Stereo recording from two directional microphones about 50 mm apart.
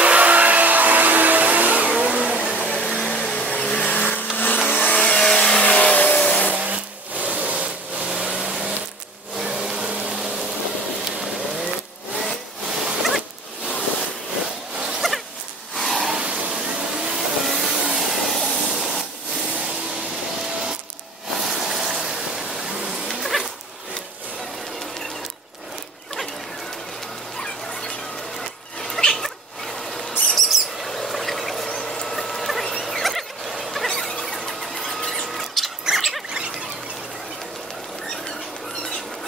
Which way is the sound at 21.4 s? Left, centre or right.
Centre.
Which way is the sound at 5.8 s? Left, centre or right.
Left.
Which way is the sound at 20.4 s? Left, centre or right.
Centre.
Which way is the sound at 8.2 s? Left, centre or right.
Centre.